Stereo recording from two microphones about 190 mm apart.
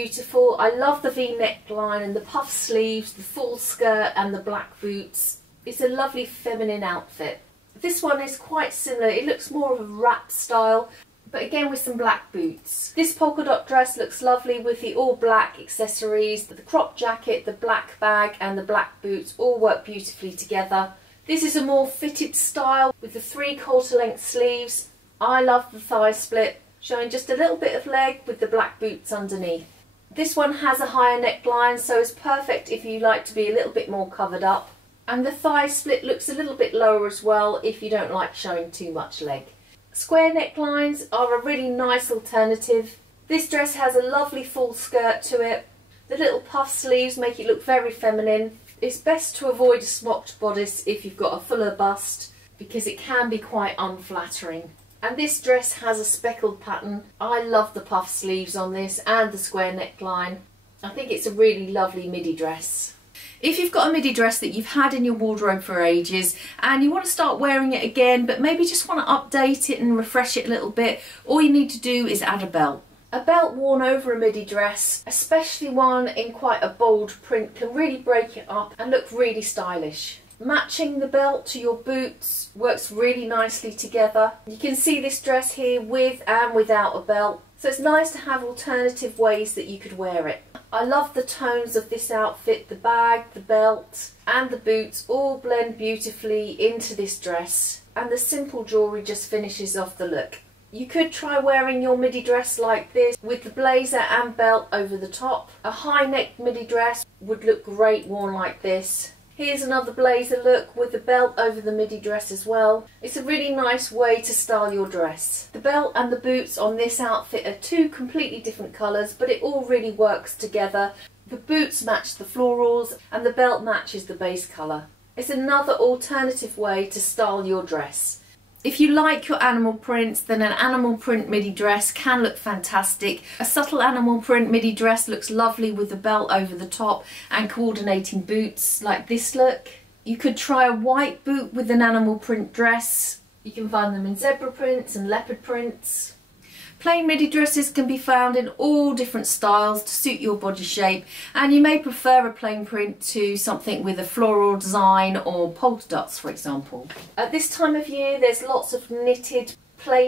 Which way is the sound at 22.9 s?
5° right (ahead or behind).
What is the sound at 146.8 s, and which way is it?
A woman's voice, 5° right (ahead or behind).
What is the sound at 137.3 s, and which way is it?
A woman's voice, centre (ahead or behind).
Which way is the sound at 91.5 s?
5° right (ahead or behind).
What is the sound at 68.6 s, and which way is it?
A woman's voice, 5° right (ahead or behind).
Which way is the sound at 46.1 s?
10° right (ahead or behind).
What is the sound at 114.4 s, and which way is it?
A woman's voice, 5° right (ahead or behind).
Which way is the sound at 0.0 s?
5° right (ahead or behind).